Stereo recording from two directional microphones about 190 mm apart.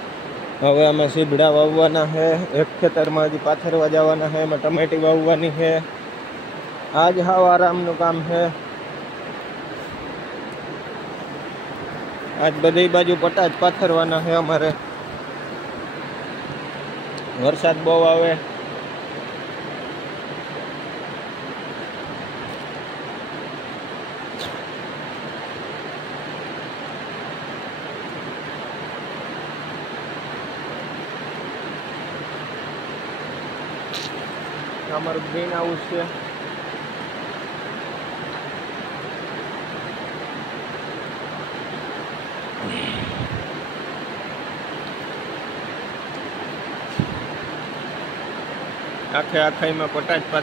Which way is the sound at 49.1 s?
5° right (ahead or behind).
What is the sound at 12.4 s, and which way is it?
Speech, 30° left (ahead or behind).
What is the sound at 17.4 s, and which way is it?
Speech, 35° left (ahead or behind).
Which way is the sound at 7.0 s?
20° left (ahead or behind).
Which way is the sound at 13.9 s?
5° left (ahead or behind).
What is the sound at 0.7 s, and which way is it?
Speech, 30° left (ahead or behind).